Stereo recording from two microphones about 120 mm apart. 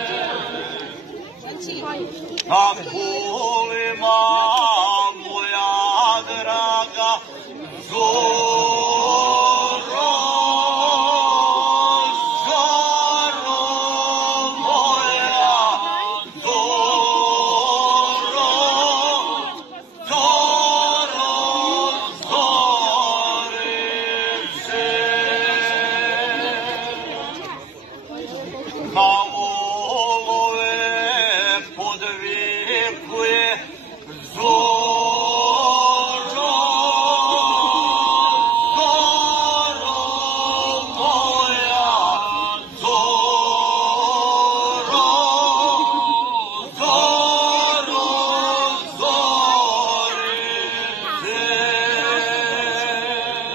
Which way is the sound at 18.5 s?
15° left (ahead or behind).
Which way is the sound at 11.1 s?
15° left (ahead or behind).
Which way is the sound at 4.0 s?
15° left (ahead or behind).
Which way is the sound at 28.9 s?
20° left (ahead or behind).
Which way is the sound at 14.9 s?
15° left (ahead or behind).